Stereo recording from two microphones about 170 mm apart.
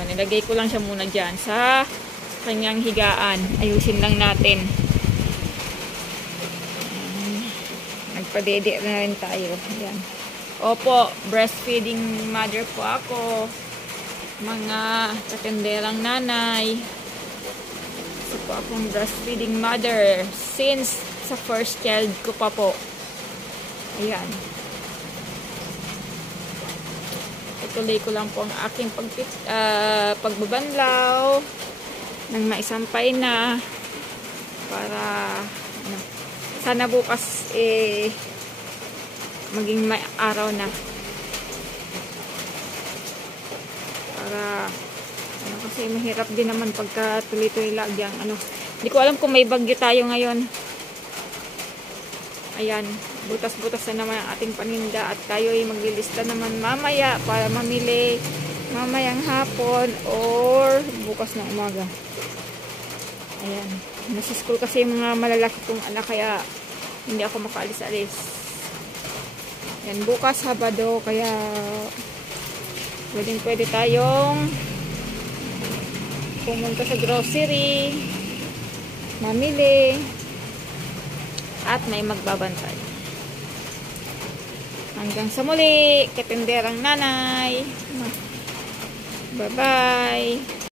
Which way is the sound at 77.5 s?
10° right (ahead or behind).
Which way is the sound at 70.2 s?
20° right (ahead or behind).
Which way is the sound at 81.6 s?
Centre (ahead or behind).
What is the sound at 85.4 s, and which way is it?
Speech, 10° right (ahead or behind).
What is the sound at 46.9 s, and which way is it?
Speech, 5° right (ahead or behind).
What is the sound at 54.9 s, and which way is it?
Speech, 5° right (ahead or behind).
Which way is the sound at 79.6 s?
15° right (ahead or behind).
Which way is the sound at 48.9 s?
5° left (ahead or behind).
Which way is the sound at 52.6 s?
40° right (ahead or behind).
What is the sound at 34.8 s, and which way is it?
Speech, 5° left (ahead or behind).